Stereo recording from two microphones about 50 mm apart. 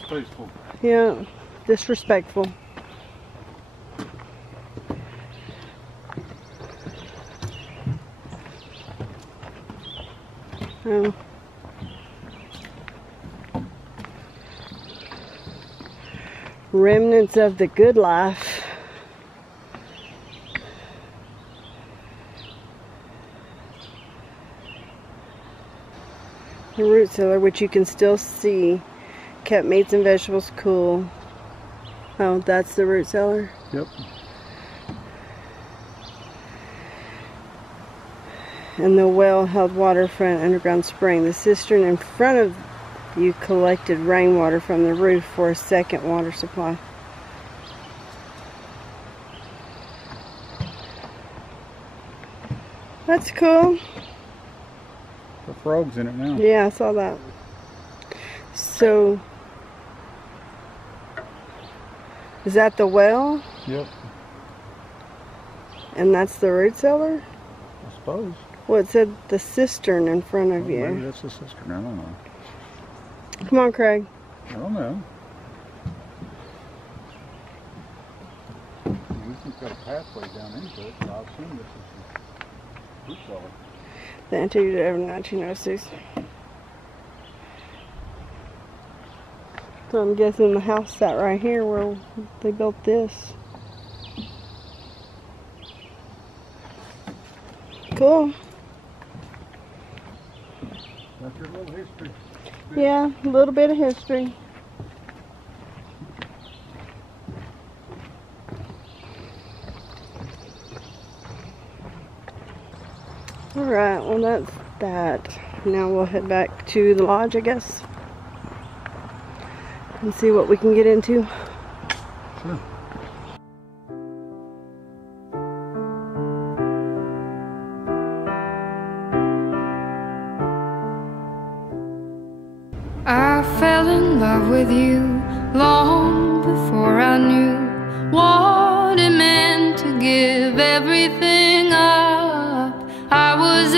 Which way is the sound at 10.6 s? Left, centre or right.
Centre.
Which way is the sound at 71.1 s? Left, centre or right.
Left.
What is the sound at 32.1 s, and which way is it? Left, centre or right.
Speech, centre.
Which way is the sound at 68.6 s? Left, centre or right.
Centre.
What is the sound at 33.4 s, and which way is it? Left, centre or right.
Speech, centre.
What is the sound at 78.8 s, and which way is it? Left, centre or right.
Knock, right.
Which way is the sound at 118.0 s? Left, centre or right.
Centre.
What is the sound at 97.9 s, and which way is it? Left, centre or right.
Speech, centre.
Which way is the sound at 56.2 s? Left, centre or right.
Centre.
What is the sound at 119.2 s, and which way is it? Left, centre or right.
Vehicle, centre.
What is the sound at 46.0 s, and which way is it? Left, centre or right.
Speech, centre.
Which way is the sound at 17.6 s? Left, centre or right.
Right.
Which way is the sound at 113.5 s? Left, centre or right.
Centre.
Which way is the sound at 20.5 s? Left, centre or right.
Centre.